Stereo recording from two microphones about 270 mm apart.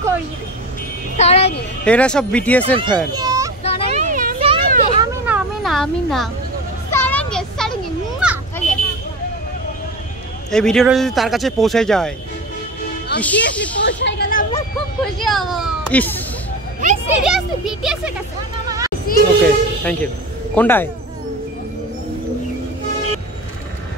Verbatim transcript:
করি তারাই এরা সব বিটিএস এর ফ্যান আমি না আমি না আমি না সারাঙ্গে সারাঙ্গে এই ভিডিওটা যদি তার কাছে পৌঁছে যায় অবভিয়াসলি পৌঁছে গেলে আমরা খুব খুশি হব ইস এই সিরিয়াসলি বিটিএস এর কাছে ওকে থ্যাংক ইউ কোনটায়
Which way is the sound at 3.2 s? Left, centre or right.
Centre.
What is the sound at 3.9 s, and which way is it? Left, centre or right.
Children playing, right.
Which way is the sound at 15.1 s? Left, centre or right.
Centre.